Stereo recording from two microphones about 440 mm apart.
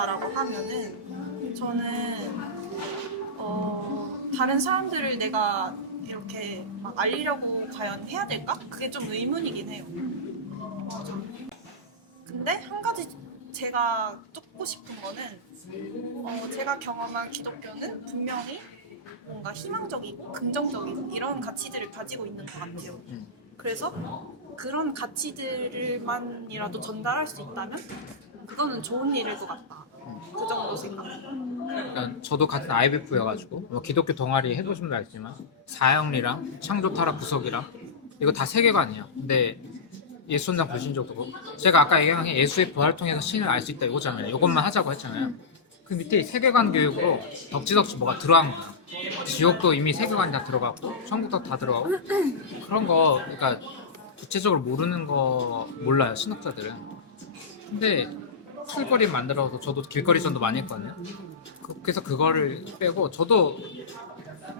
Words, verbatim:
라고 하면은 저는 어, 다른 사람들을 내가 이렇게 막 알리려고 과연 해야 될까? 그게 좀 의문이긴 해요. 어, 좀. 근데 한 가지 제가 쫓고 싶은 거는 어, 제가 경험한 기독교는 분명히 뭔가 희망적이고 긍정적이고 이런 가치들을 가지고 있는 것 같아요. 그래서 그런 가치들만이라도 전달할 수 있다면 그거는 좋은 일일 것 같다. 그 정도 생각. 일단 저도 같은 아이비에프여가지고 뭐 기독교 동아리 해보신 분도 알지만 사형리랑 창조타락 구석이랑 이거 다 세계관이야. 근데 예수선장 보신 적도 없고 제가 아까 얘기한 게 예수의 부활을 통해서 신을 알 수 있다 이거잖아요. 이것만 하자고 했잖아요. 그 밑에 세계관 교육으로 덕지덕지 뭐가 들어간 거야. 지옥도 이미 세계관이 다 들어가고 천국도 다 들어가고 그런 거 그러니까 구체적으로 모르는 거 몰라요 신학자들은. 근데 풀거리 만들어서 저도 길거리 전도 많이 했거든요. 그, 그래서 그거를 빼고 저도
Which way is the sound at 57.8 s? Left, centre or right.
Left.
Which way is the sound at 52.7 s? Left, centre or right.
Left.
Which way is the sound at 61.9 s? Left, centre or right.
Left.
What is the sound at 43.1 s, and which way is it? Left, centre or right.
Speech, left.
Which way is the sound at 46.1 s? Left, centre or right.
Left.